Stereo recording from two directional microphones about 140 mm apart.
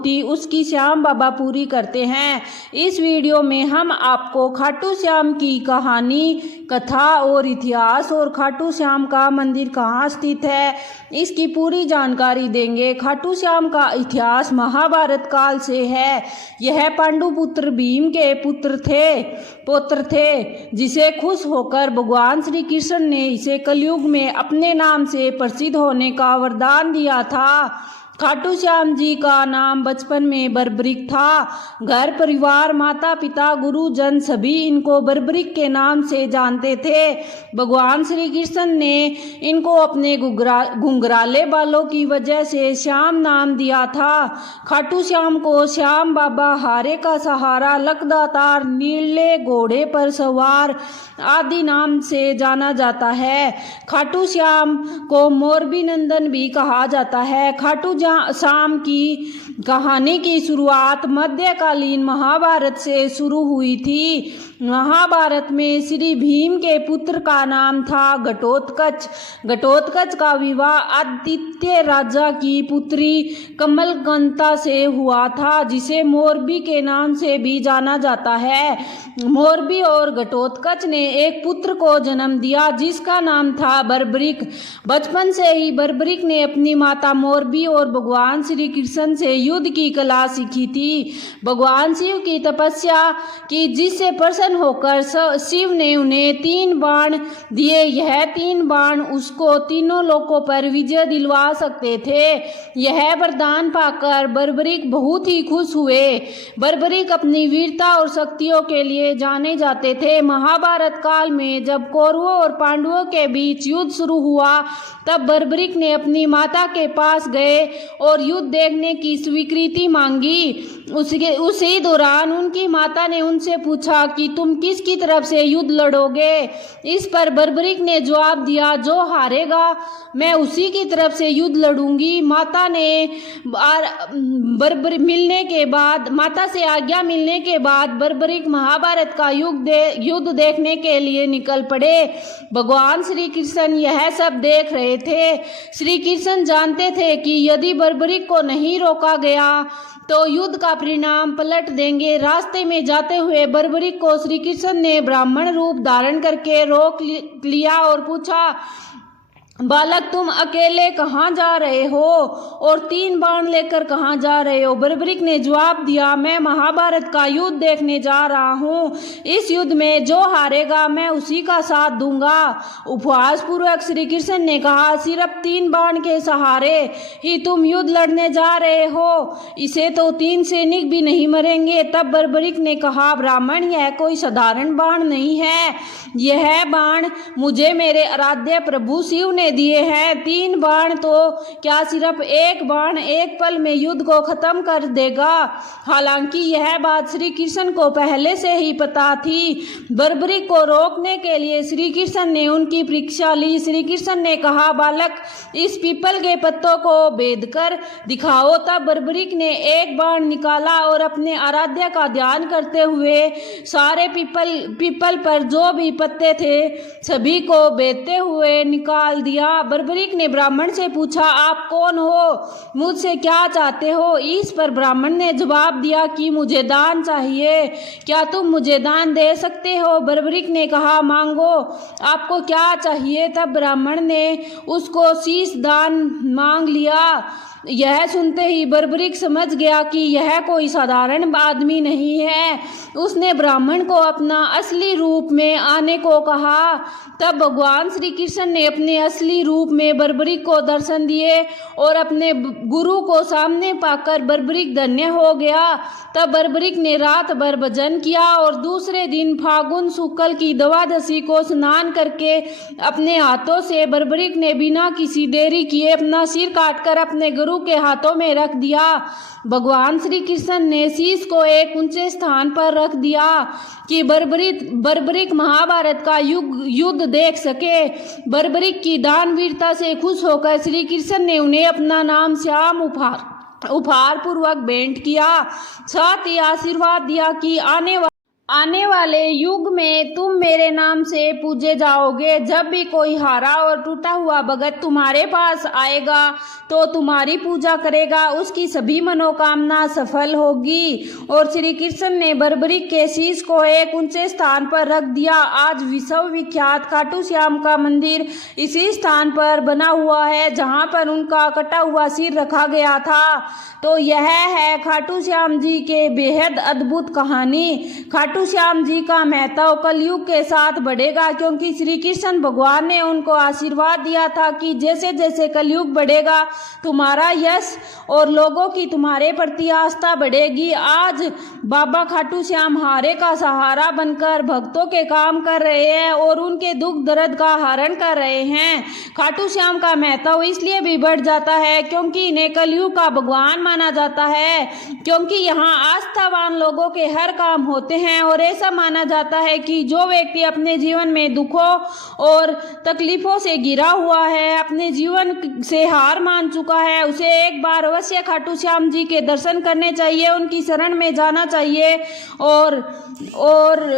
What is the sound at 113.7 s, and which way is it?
A woman's voice, 30° left (ahead or behind).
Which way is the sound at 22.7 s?
25° left (ahead or behind).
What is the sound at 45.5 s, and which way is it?
A man's voice, 30° left (ahead or behind).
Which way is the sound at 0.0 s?
30° left (ahead or behind).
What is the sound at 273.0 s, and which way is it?
A woman's voice, 35° left (ahead or behind).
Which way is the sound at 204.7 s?
35° left (ahead or behind).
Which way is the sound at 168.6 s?
25° left (ahead or behind).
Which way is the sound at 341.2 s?
30° left (ahead or behind).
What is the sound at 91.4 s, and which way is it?
A woman's voice, 30° left (ahead or behind).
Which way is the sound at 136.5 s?
40° left (ahead or behind).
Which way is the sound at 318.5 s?
20° left (ahead or behind).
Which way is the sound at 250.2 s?
35° left (ahead or behind).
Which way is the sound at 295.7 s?
30° left (ahead or behind).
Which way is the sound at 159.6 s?
35° left (ahead or behind).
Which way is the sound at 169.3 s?
30° left (ahead or behind).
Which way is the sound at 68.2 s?
25° left (ahead or behind).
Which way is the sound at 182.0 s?
35° left (ahead or behind).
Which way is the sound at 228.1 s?
30° left (ahead or behind).